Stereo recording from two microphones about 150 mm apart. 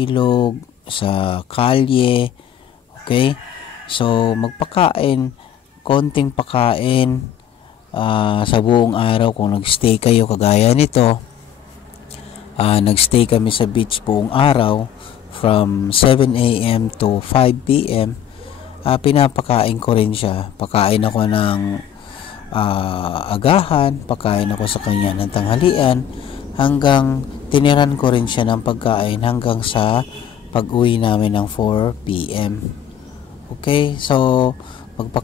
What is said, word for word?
ilog, sa kalye. Okay? So, magpakain, konting pakain uh, sa buong araw kung nagstay kayo kagaya nito. Uh, nagstay kami sa beach buong araw from seven A M to five P M Uh, pinapakain ko rin siya. Pakain ako ng uh, agahan, pakain ako sa kanya ng tanghalian, hanggang tiniran ko rin siya ng pagkain hanggang sa pag-uwi namin ng four P M Okay, so magpakain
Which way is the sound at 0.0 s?
35° left (ahead or behind).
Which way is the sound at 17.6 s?
40° left (ahead or behind).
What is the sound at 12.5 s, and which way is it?
Speech, 40° left (ahead or behind).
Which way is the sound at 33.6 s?
35° left (ahead or behind).